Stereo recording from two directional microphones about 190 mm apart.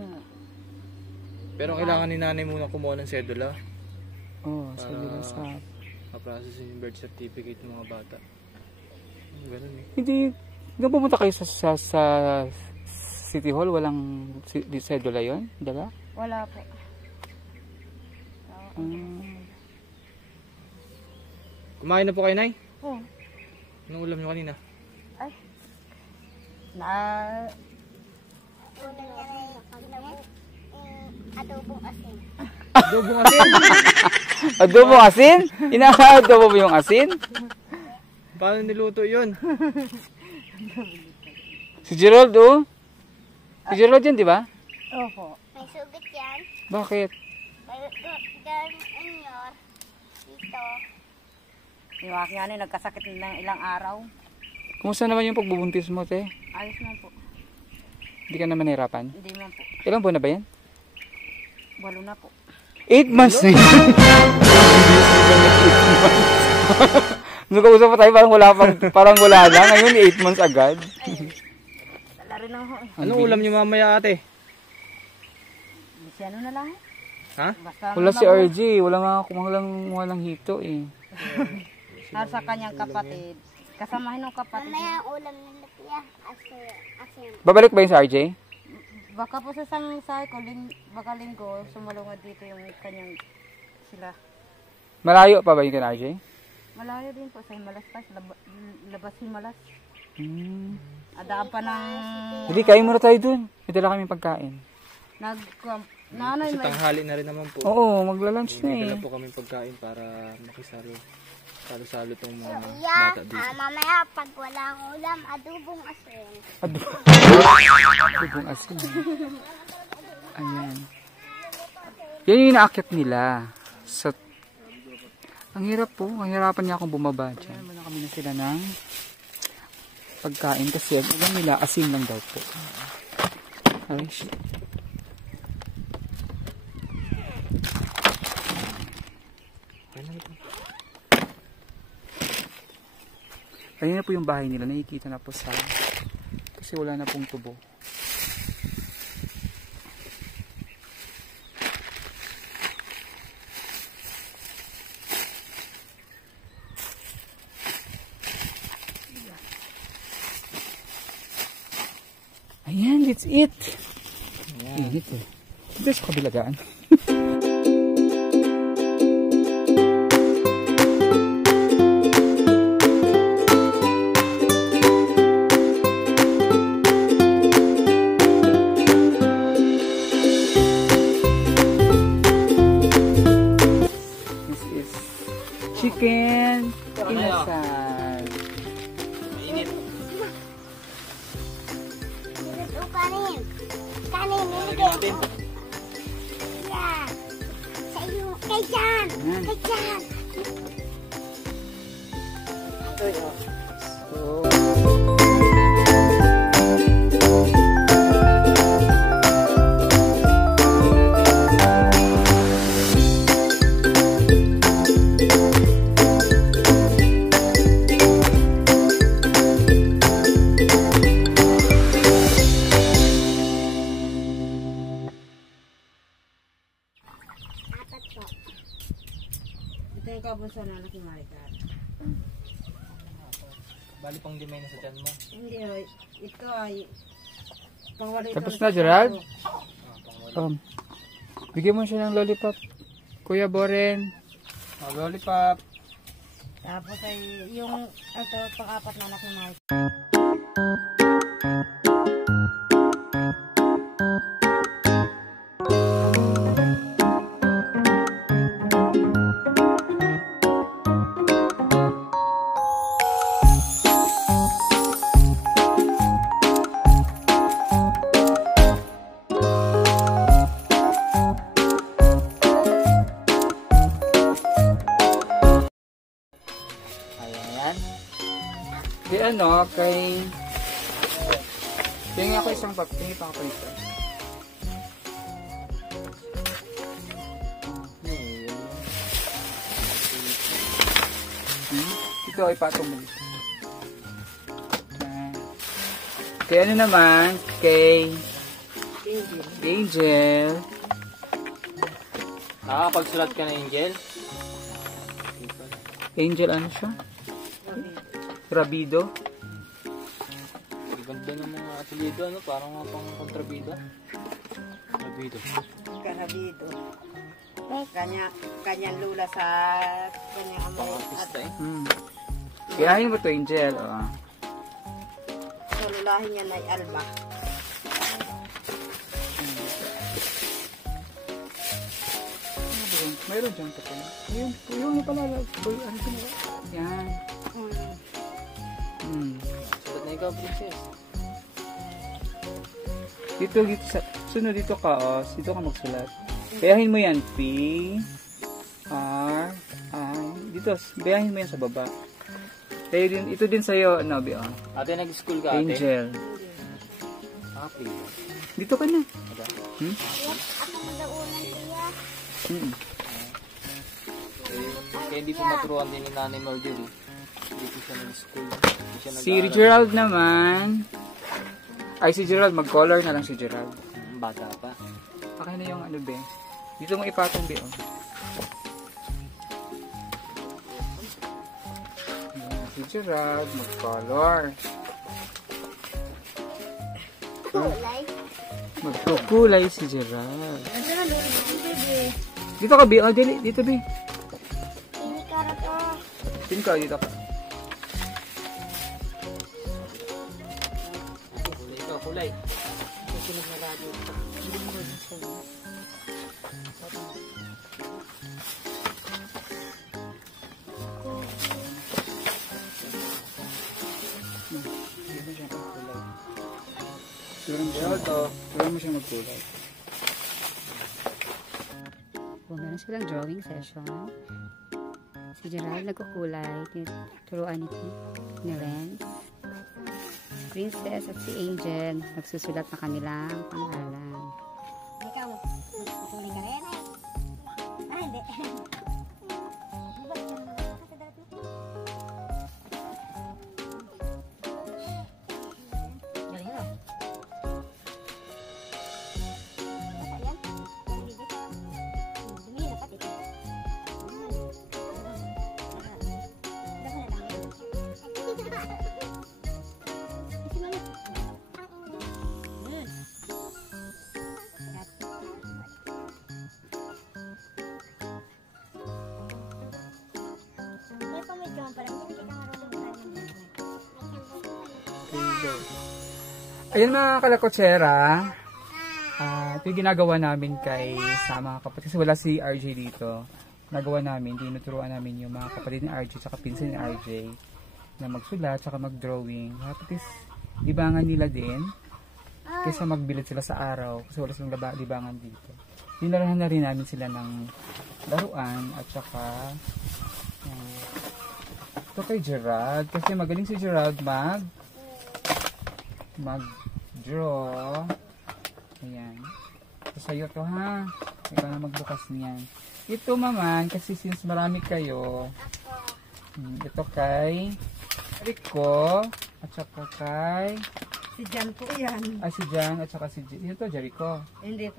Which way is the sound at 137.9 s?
Centre (ahead or behind).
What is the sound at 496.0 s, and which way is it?
Speech, 10° right (ahead or behind).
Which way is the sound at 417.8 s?
Centre (ahead or behind).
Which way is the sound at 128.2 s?
15° right (ahead or behind).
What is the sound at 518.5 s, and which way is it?
Speech, 15° right (ahead or behind).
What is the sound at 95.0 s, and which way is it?
Speech, 10° right (ahead or behind).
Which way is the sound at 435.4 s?
Centre (ahead or behind).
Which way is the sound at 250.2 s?
Centre (ahead or behind).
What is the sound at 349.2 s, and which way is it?
Music, 15° right (ahead or behind).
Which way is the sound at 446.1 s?
Centre (ahead or behind).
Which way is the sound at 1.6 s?
65° right (ahead or behind).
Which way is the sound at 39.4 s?
10° right (ahead or behind).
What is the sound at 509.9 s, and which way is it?
Speech, 10° right (ahead or behind).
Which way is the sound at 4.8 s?
60° right (ahead or behind).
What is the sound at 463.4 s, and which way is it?
Music, centre (ahead or behind).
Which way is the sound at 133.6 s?
30° right (ahead or behind).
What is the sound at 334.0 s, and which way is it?
Speech, centre (ahead or behind).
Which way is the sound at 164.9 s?
25° right (ahead or behind).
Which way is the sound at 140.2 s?
30° right (ahead or behind).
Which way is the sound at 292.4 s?
15° left (ahead or behind).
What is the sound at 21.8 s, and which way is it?
Speech, 65° right (ahead or behind).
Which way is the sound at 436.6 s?
Centre (ahead or behind).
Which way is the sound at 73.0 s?
55° right (ahead or behind).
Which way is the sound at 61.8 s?
Centre (ahead or behind).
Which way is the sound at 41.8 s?
5° right (ahead or behind).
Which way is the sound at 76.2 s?
5° right (ahead or behind).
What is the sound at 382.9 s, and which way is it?
Speech, 25° left (ahead or behind).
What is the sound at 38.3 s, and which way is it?
Speech, 60° right (ahead or behind).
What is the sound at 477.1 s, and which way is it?
Speech, 15° right (ahead or behind).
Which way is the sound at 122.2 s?
5° right (ahead or behind).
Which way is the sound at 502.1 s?
15° right (ahead or behind).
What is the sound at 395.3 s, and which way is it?
Music, 30° right (ahead or behind).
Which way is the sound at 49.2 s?
Centre (ahead or behind).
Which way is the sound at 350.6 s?
15° right (ahead or behind).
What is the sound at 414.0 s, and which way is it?
Music, 25° left (ahead or behind).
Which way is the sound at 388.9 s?
Centre (ahead or behind).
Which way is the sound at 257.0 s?
Centre (ahead or behind).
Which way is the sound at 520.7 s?
Centre (ahead or behind).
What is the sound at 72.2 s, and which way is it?
Speech, 5° right (ahead or behind).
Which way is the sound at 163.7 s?
40° left (ahead or behind).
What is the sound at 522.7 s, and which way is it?
Speech, 15° right (ahead or behind).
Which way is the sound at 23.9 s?
65° right (ahead or behind).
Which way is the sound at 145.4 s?
45° right (ahead or behind).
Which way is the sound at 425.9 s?
Centre (ahead or behind).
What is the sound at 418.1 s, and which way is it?
Speech, 20° left (ahead or behind).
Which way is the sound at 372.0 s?
20° left (ahead or behind).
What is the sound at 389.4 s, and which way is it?
Speech, 20° left (ahead or behind).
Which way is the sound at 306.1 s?
30° left (ahead or behind).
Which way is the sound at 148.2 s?
55° right (ahead or behind).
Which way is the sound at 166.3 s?
10° right (ahead or behind).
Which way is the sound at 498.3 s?
5° right (ahead or behind).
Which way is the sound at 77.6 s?
Centre (ahead or behind).